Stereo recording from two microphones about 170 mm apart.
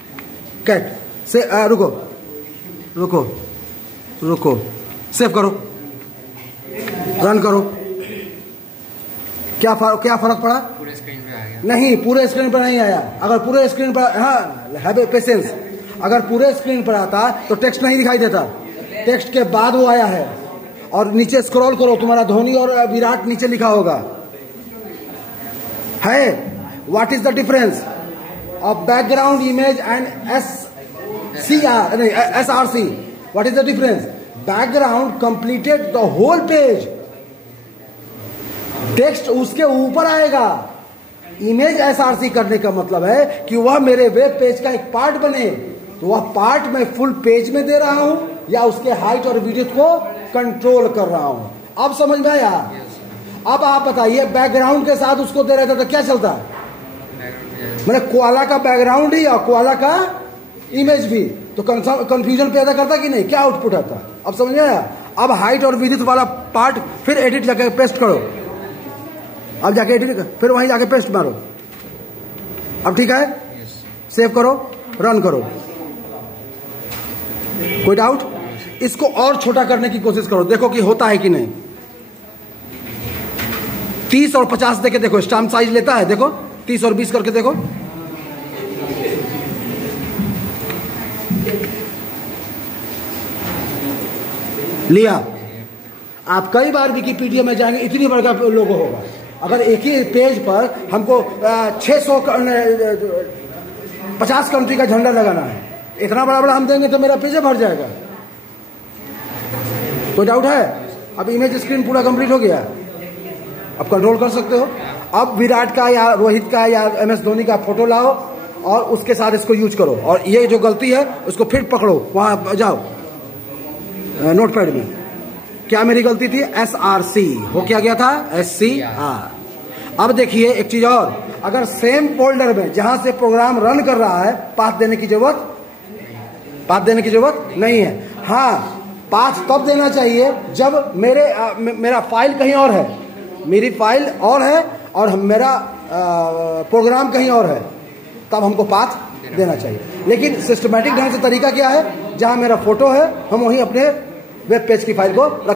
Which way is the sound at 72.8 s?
15° left (ahead or behind).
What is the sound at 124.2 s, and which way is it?
A man's voice, 15° left (ahead or behind).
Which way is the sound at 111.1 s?
15° left (ahead or behind).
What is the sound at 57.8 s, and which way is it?
A man's voice, 20° left (ahead or behind).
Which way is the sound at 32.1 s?
Centre (ahead or behind).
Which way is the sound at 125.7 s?
10° left (ahead or behind).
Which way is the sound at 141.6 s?
Centre (ahead or behind).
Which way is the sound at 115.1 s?
15° left (ahead or behind).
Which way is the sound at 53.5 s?
25° left (ahead or behind).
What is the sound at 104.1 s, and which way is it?
A man's voice, 10° left (ahead or behind).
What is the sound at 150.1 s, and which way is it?
A woman's voice, 15° left (ahead or behind).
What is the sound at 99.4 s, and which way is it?
A man's voice, 25° left (ahead or behind).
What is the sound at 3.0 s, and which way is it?
Speech, 10° left (ahead or behind).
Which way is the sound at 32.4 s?
15° left (ahead or behind).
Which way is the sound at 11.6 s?
15° left (ahead or behind).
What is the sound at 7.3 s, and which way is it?
Speech, 15° left (ahead or behind).